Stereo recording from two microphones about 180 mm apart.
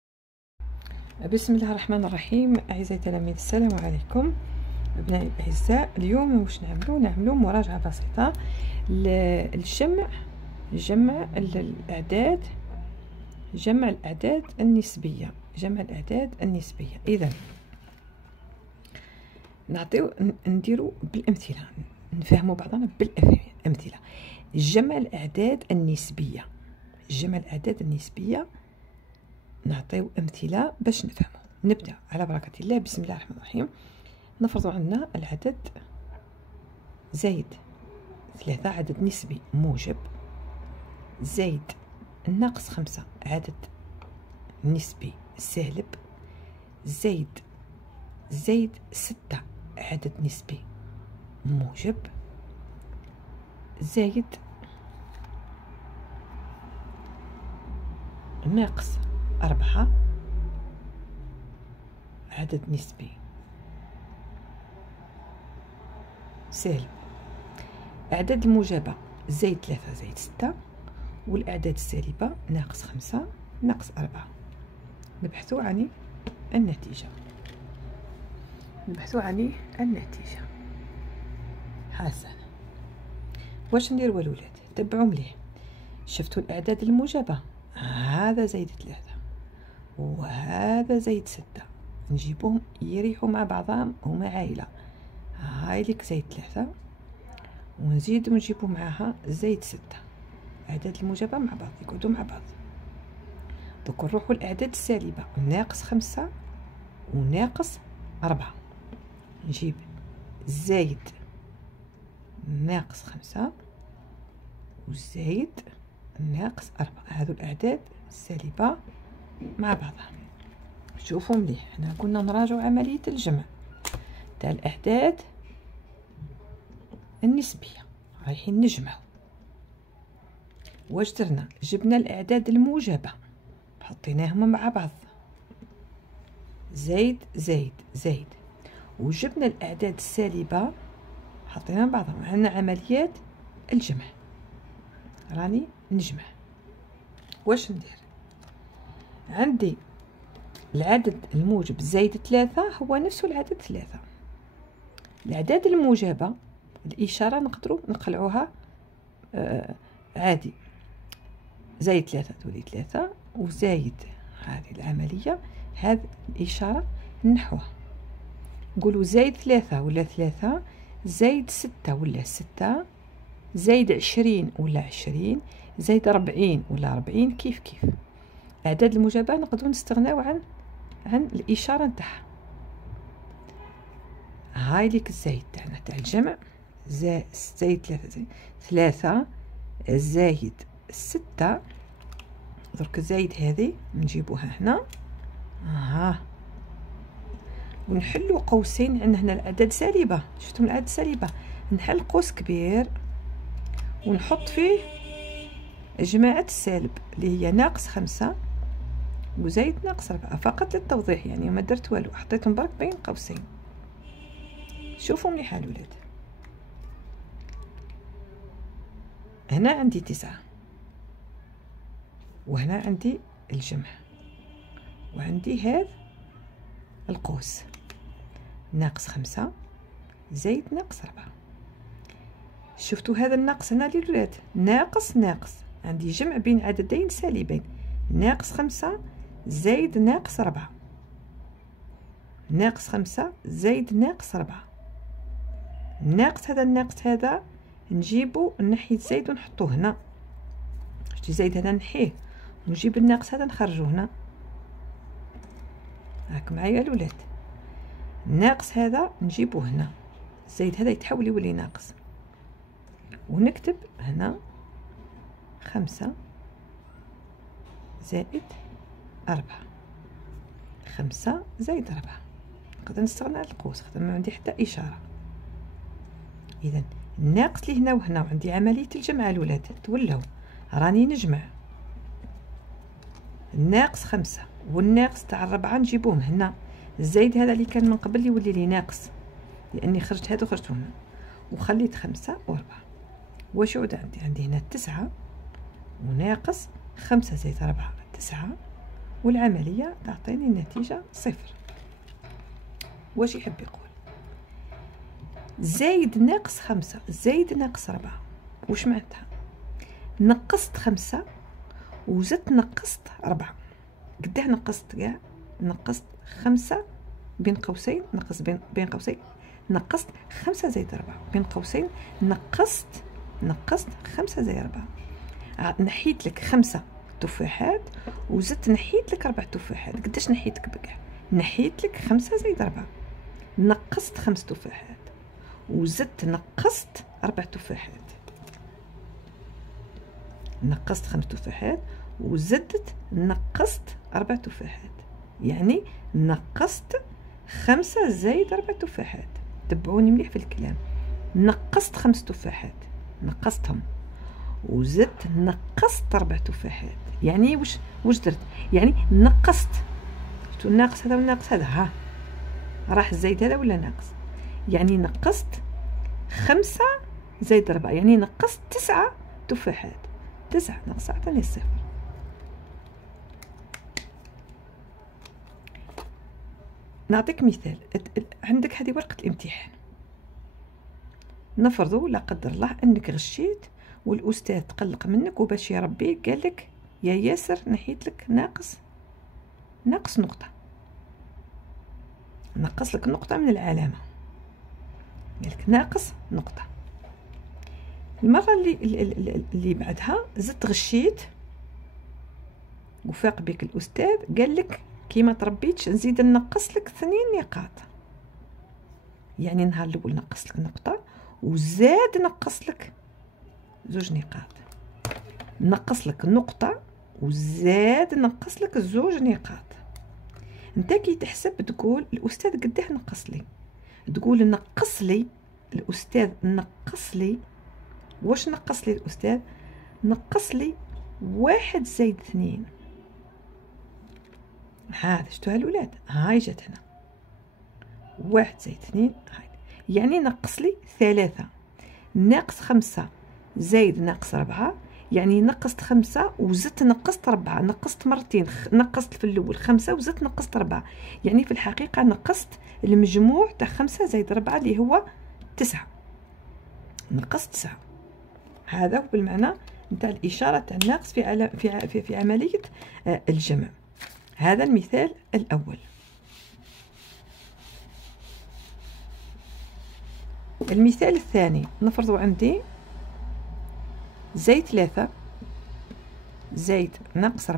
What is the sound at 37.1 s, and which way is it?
Speech, 40° right (ahead or behind).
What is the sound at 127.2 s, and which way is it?
A woman's voice, 35° right (ahead or behind).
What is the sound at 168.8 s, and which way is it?
Speech, 50° right (ahead or behind).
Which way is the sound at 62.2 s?
35° right (ahead or behind).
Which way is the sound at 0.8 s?
25° right (ahead or behind).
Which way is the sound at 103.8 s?
40° right (ahead or behind).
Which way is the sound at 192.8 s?
45° right (ahead or behind).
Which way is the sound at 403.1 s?
50° right (ahead or behind).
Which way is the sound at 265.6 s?
50° right (ahead or behind).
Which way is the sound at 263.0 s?
45° right (ahead or behind).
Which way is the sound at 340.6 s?
45° right (ahead or behind).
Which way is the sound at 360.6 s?
50° right (ahead or behind).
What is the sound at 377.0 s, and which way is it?
Speech, 50° right (ahead or behind).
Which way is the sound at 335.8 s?
50° right (ahead or behind).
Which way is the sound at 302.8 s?
45° right (ahead or behind).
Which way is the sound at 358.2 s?
50° right (ahead or behind).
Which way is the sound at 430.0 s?
50° right (ahead or behind).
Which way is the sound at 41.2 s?
40° right (ahead or behind).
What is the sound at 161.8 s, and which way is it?
Speech, 40° right (ahead or behind).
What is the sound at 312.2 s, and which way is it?
A woman's voice, 55° right (ahead or behind).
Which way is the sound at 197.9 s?
45° right (ahead or behind).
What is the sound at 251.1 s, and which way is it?
Speech, 45° right (ahead or behind).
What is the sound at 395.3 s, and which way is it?
Speech, 45° right (ahead or behind).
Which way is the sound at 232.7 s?
45° right (ahead or behind).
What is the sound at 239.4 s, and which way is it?
Speech, 45° right (ahead or behind).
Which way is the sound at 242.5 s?
45° right (ahead or behind).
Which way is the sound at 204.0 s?
45° right (ahead or behind).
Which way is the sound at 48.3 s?
45° right (ahead or behind).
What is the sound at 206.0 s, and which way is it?
Speech, 50° right (ahead or behind).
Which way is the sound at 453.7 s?
50° right (ahead or behind).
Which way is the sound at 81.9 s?
20° right (ahead or behind).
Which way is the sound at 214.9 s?
50° right (ahead or behind).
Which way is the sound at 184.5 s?
45° right (ahead or behind).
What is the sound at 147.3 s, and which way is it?
Speech, 35° right (ahead or behind).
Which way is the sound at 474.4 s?
50° right (ahead or behind).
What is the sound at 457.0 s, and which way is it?
Speech, 50° right (ahead or behind).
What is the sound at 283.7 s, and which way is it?
Speech, 45° right (ahead or behind).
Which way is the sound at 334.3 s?
50° right (ahead or behind).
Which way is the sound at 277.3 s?
45° right (ahead or behind).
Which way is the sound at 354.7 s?
50° right (ahead or behind).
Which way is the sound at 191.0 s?
50° right (ahead or behind).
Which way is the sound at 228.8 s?
45° right (ahead or behind).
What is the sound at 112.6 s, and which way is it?
Speech, 40° right (ahead or behind).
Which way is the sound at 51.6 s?
45° right (ahead or behind).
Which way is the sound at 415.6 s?
45° right (ahead or behind).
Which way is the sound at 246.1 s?
40° right (ahead or behind).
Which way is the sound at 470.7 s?
50° right (ahead or behind).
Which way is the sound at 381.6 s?
50° right (ahead or behind).